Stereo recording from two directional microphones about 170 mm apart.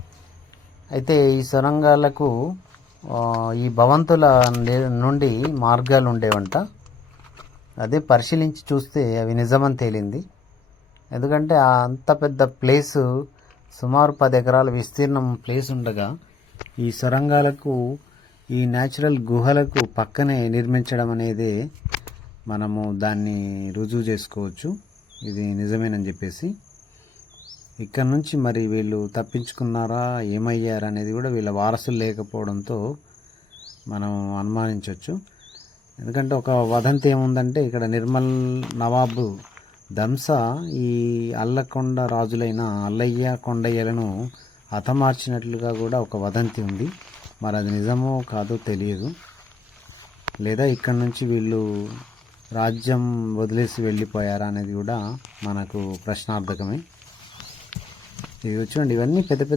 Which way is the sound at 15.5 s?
35° left (ahead or behind).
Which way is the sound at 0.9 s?
25° left (ahead or behind).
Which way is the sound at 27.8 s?
25° left (ahead or behind).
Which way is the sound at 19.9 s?
25° left (ahead or behind).